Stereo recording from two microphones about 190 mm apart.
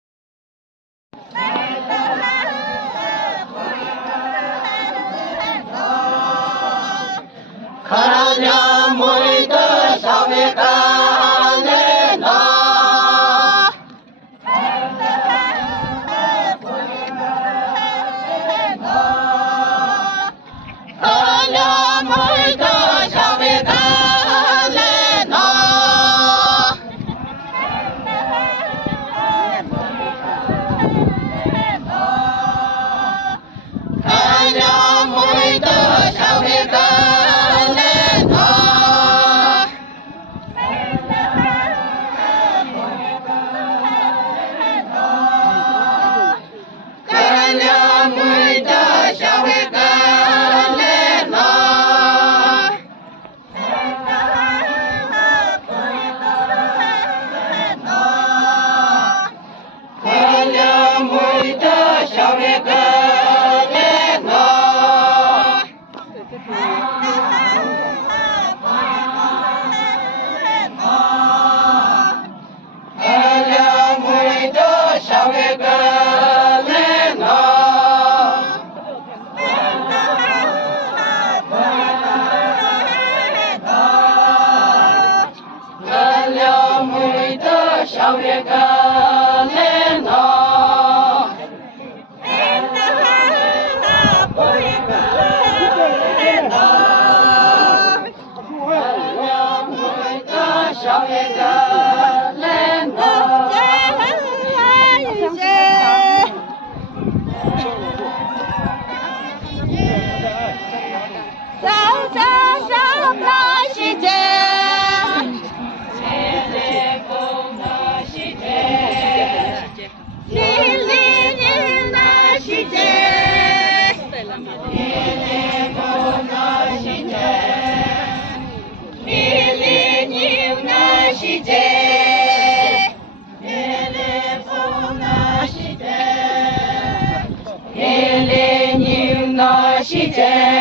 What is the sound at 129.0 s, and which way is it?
Choir, 60° left (ahead or behind).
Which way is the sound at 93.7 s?
55° right (ahead or behind).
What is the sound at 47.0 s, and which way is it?
Choir, 60° left (ahead or behind).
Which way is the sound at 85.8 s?
50° left (ahead or behind).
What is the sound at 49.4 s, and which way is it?
Chant, 65° left (ahead or behind).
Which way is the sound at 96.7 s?
50° right (ahead or behind).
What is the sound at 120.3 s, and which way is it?
Choir, 65° left (ahead or behind).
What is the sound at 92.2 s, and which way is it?
Crowd, 55° right (ahead or behind).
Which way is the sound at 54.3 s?
65° right (ahead or behind).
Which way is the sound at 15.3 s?
20° right (ahead or behind).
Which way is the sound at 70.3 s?
60° right (ahead or behind).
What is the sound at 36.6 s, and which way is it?
A capella, 45° left (ahead or behind).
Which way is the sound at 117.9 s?
50° left (ahead or behind).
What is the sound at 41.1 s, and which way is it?
Music, 45° right (ahead or behind).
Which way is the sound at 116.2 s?
60° left (ahead or behind).